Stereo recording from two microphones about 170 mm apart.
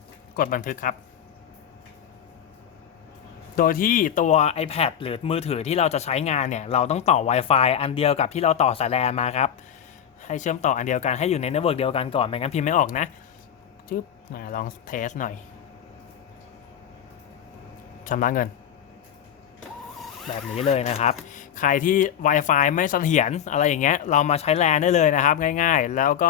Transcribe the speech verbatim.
กดบันทึกครับโดยที่ตัว iPad หรือมือถือที่เราจะใช้งานเนี่ยเราต้องต่อ Wi-Fi อันเดียวกับที่เราต่อสายแลนมาครับให้เชื่อมต่ออันเดียวกันให้อยู่ในเน็ตเวิร์กเดียวกันก่อนไม่งั้นพิมพ์ไม่ออกนะจึ๊บมาลองเทสหน่อยชำระเงินแบบนี้เลยนะครับใครที่ Wi-Fi ไม่เสถียรอะไรอย่างเงี้ยเรามาใช้แลนได้เลยนะครับง่ายๆแล้วก็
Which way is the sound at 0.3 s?
55° left (ahead or behind).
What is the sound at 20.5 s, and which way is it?
Speech, 40° left (ahead or behind).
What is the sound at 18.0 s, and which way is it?
Speech, 50° left (ahead or behind).